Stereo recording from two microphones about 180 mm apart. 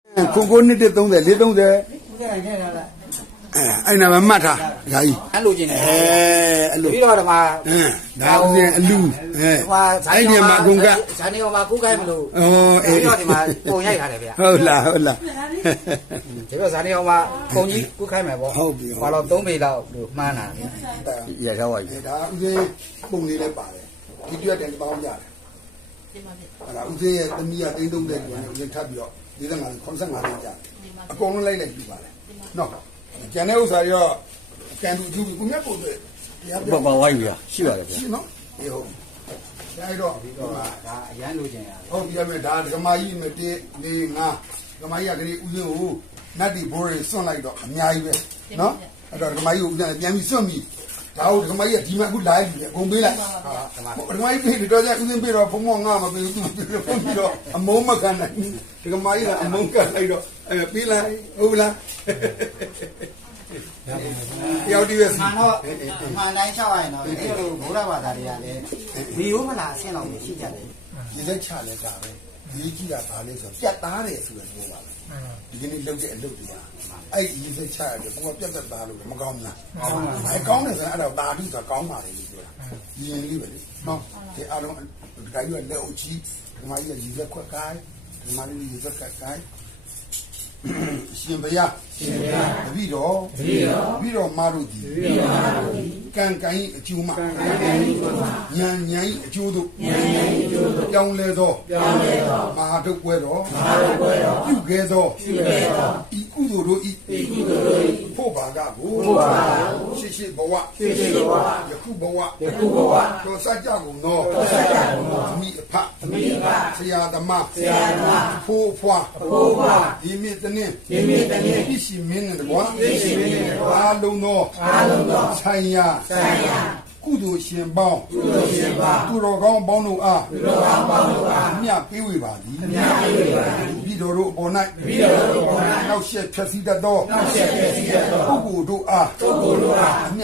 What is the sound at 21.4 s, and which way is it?
Speech, 15° left (ahead or behind).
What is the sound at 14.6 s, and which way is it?
Speech, 15° left (ahead or behind).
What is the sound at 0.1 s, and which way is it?
Speech, 20° left (ahead or behind).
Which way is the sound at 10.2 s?
75° right (ahead or behind).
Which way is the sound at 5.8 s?
5° right (ahead or behind).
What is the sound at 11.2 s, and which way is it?
Speech, 25° left (ahead or behind).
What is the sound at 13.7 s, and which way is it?
Speech, 5° left (ahead or behind).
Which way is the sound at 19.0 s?
Centre (ahead or behind).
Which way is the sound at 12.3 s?
80° right.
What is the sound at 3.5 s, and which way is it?
Speech, 15° right (ahead or behind).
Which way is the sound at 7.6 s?
70° right (ahead or behind).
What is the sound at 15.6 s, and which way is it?
Speech, centre (ahead or behind).